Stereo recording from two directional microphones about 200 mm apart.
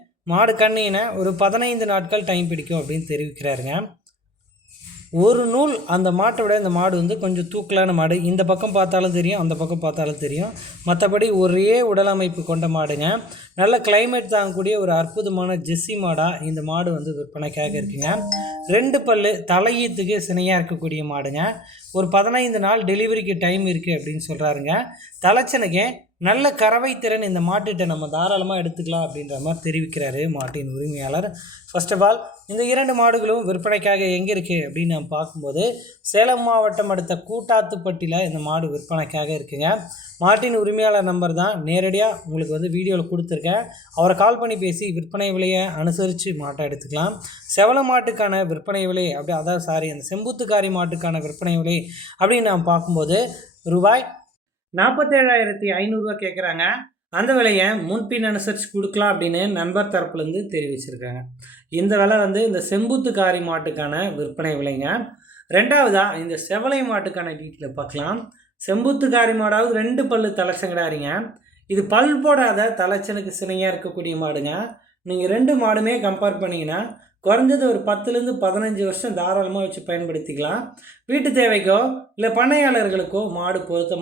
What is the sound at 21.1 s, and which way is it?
Speech, 30° right (ahead or behind).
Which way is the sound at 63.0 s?
10° right (ahead or behind).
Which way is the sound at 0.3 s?
25° right (ahead or behind).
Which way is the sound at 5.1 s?
25° right (ahead or behind).